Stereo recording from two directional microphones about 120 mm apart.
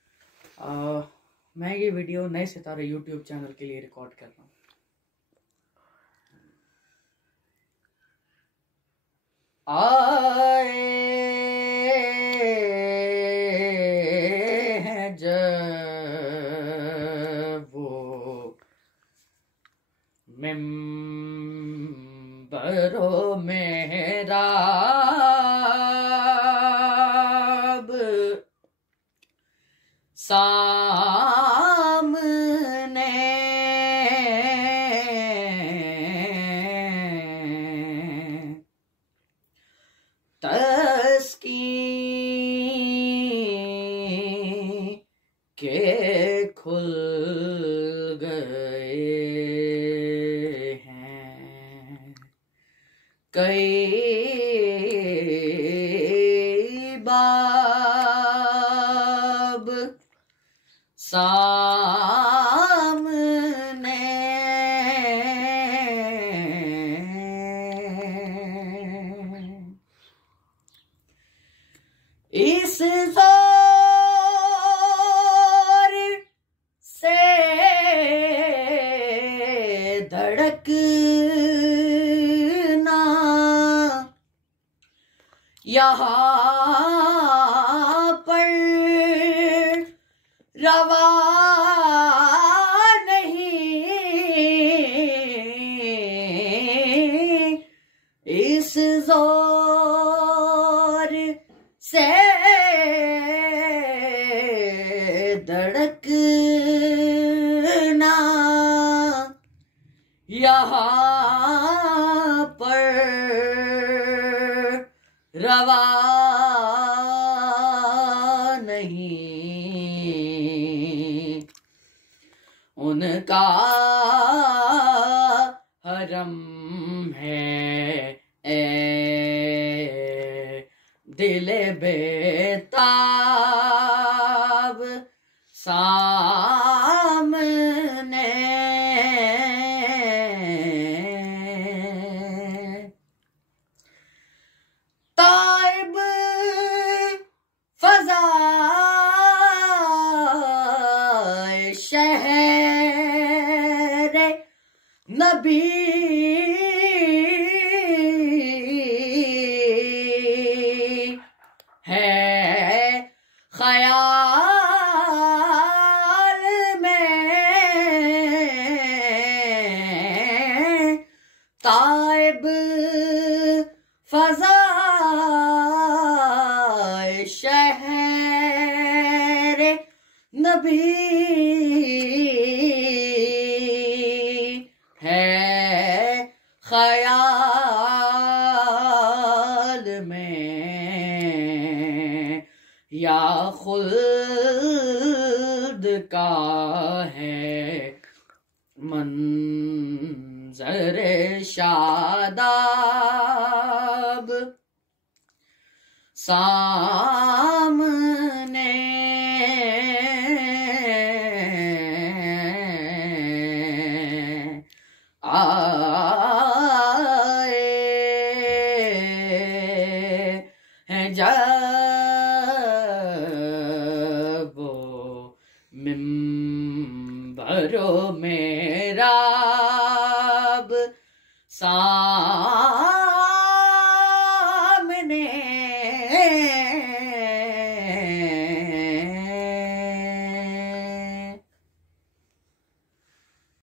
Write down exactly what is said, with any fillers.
आ, मैं ये वीडियो नए सितारे यूट्यूब चैनल के लिए रिकॉर्ड कर रहा हूँ। आए हैं जब वो मिंबरो मेहराब सामने तस्कीन के खुल गए हैं कई बाब सामने इस जोर से धड़कना यहाँ पर रवा नहीं, इस जोर से धड़कना यहाँ पर रवा नहीं। उनका हरम है ए दिले बेताब सामने ताइब फज़ाए शहर नबी है ख्याल में ताइब फज़ाए शहर नबी है ख्याल में या खुल्द का है मंज़र शादाब सामने आए हैं जब वो मिंबरो मेहराब सामने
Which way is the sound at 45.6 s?
45° left (ahead or behind).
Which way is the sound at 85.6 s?
50° left (ahead or behind).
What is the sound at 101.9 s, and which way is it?
Humming, 50° left (ahead or behind).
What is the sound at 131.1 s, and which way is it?
Mantra, 50° left (ahead or behind).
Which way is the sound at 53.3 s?
45° left (ahead or behind).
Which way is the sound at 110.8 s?
50° left (ahead or behind).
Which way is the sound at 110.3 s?
50° left (ahead or behind).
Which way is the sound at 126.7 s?
50° left (ahead or behind).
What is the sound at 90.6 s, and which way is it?
Singing, 55° left (ahead or behind).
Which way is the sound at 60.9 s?
50° left (ahead or behind).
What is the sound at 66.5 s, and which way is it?
Carnatic music, 45° left (ahead or behind).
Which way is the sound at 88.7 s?
55° left (ahead or behind).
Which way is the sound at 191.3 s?
50° left (ahead or behind).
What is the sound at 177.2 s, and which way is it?
Female singing, 55° left (ahead or behind).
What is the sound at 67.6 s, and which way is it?
Music, 55° left (ahead or behind).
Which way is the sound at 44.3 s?
45° left (ahead or behind).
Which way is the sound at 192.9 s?
50° left (ahead or behind).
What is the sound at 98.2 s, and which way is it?
Female singing, 45° left (ahead or behind).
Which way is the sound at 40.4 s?
50° left (ahead or behind).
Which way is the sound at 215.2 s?
45° left (ahead or behind).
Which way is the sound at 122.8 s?
50° left (ahead or behind).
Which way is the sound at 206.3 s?
50° left (ahead or behind).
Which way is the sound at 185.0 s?
45° left (ahead or behind).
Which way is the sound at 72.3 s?
55° left (ahead or behind).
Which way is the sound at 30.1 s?
50° left (ahead or behind).